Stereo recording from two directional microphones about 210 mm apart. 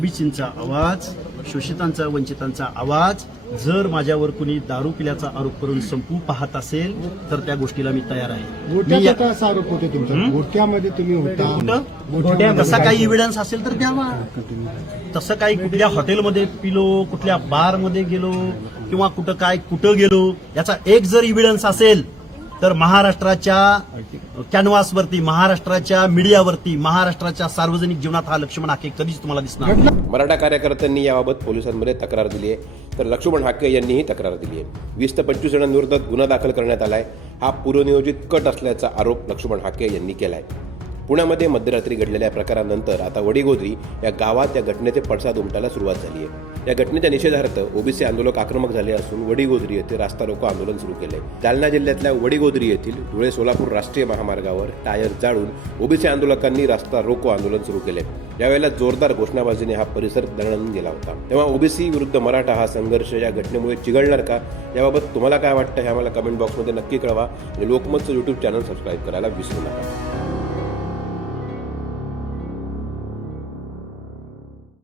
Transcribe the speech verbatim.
ओबीसींचा आवाज, शोषितांचा, वंचितांचा आवाज जर माझ्यावर कुणी दारू पिल्याचा आरोप करून संपू पाहत असेल तर त्या गोष्टीला मी तयार आहे. गोट्याचा असा आरोप होते तुमचा, गोट्यामध्ये तुम्ही होता, तसा काही एव्हिडन्स असेल तर द्यावा. तसं काही कुठल्या हॉटेलमध्ये पिलो, कुठल्या बारमध्ये गेलो किंवा कुठं काय कुठं गेलो याचा एक जर एव्हिडन्स असेल तर महाराष्ट्राच्या कॅनव्हासवरती, महाराष्ट्राच्या मीडियावरती, महाराष्ट्राच्या सार्वजनिक जीवनात हा लक्ष्मण हाके कधीच तुम्हाला दिसणार नाही. मराठा कार्यकर्त्यांनी याबाबत पोलिसांमध्ये तक्रार दिली आहे, तर लक्ष्मण हाके यांनीही तक्रार दिली आहे. वीस ते पंचवीस जणांविरोधात गुन्हा दाखल करण्यात आलाय. हा पूर्वनियोजित कट असल्याचा आरोप लक्ष्मण हाके यांनी केलाय. पुण्यामध्ये मध्यरात्री घडलेल्या प्रकारानंतर आता वडीगोद्री या गावात या घटनेचे पडसाद उमटायला सुरुवात झाली आहे. या घटनेच्या निषेधार्थ ओबीसी आंदोलक आक्रमक झाले असून वडीगोद्री येथे रास्ता रोको आंदोलन सुरू केले. जालना जिल्ह्यातल्या वडीगोद्री येथील धुळे सोलापूर राष्ट्रीय महामार्गावर टायर जाळून ओबीसी आंदोलकांनी रास्ता रोको आंदोलन सुरू केले. यावेळेला जोरदार घोषणाबाजीने हा परिसर दणाणून गेला होता. तेव्हा ओबीसी विरुद्ध मराठा हा संघर्ष या घटनेमुळे चिघळणार का, याबाबत तुम्हाला काय वाटतं हे आम्हाला कमेंट बॉक्समध्ये नक्की कळवा. आणि लोकमतचं युट्यूब चॅनल सबस्क्राईब करायला विसरू नका.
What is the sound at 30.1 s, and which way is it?
A man's voice, 30° right (ahead or behind).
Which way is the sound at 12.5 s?
Centre (ahead or behind).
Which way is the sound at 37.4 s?
30° right (ahead or behind).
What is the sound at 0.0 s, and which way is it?
A man's voice, centre (ahead or behind).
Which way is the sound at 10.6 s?
45° right (ahead or behind).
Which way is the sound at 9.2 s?
40° right (ahead or behind).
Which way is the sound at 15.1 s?
Centre (ahead or behind).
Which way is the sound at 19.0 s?
Centre (ahead or behind).